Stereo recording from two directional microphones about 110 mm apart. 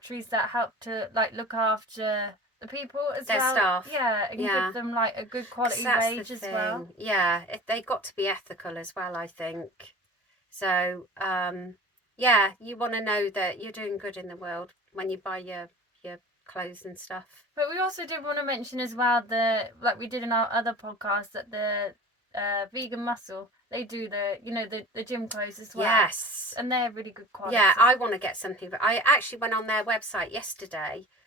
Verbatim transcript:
factories that help to like look after the people as Their well. staff. Yeah, and yeah. give them like a good quality wage as well. Yeah, it, they got to be ethical as well, I think. So, um, yeah, you want to know that you're doing good in the world when you buy your your clothes and stuff. But we also did want to mention as well the like we did in our other podcast that the uh, Vegan Muscle, they do the you know the, the gym clothes as well. Yes, and they're really good quality. Yeah, I want to get something. But I actually went on their website yesterday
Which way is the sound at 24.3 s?
30° right (ahead or behind).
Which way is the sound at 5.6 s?
15° left (ahead or behind).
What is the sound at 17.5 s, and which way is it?
A woman's voice, 35° right (ahead or behind).